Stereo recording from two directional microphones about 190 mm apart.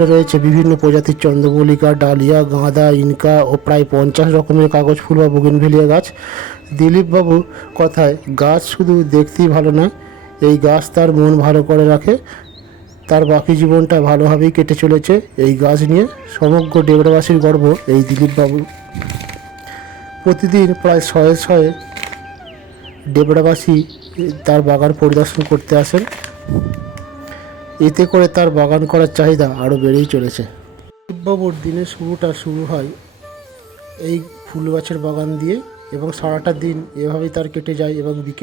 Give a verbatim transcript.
রয়েছে বিভিন্ন প্রজাতির চন্দ্রমল্লিকা, ডালিয়া, গাঁদা, ইনকা ও প্রায় পঞ্চাশ রকমের কাগজ ফুল বা বোগেনভেলিয়া গাছ। দিলীপবাবু কথায় গাছ শুধু দেখতেই ভালো নয়, এই গাছ তার মন ভালো করে রাখে। তার বাকি জীবনটা ভালোভাবেই কেটে চলেছে এই গাছ নিয়ে। সমগ্র ডেবরাবাসীর গর্ব এই দিলীপবাবু। প্রতিদিন প্রায় শয়ে শয়ে ডেবরাবাসী তার বাগান পরিদর্শন করতে আসেন। এতে করে তার বাগান করার চাহিদা আরও বেড়েই চলেছে। দিলীপবাবুর দিনের শুরুটা শুরু হয় এই ফুল গাছের বাগান দিয়ে এবং সারাটা দিন এভাবেই তার কেটে যায় এবং বিকেল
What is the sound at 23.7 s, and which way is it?
Speech, centre (ahead or behind).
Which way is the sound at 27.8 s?
50° right (ahead or behind).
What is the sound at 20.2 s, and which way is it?
Speech, 50° right (ahead or behind).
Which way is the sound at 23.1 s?
50° right (ahead or behind).